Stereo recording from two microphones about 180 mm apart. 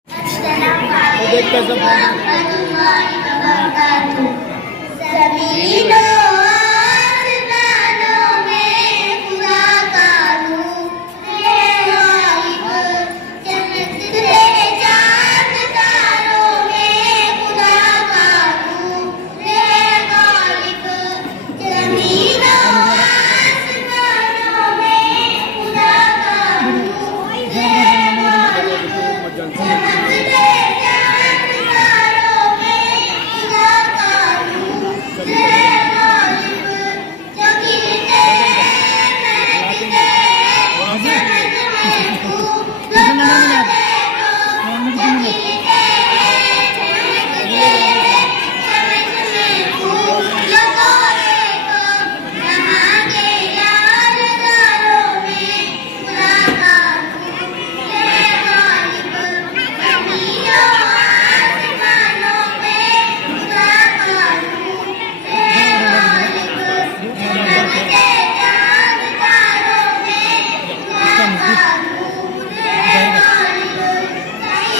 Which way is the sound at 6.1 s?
90° right.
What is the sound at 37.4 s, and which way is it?
Music, 90° right.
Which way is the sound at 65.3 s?
90° right.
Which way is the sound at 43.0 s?
90° right.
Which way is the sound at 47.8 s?
90° right.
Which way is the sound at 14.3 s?
80° right.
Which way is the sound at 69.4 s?
90° right.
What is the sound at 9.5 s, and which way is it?
Child singing, 85° right.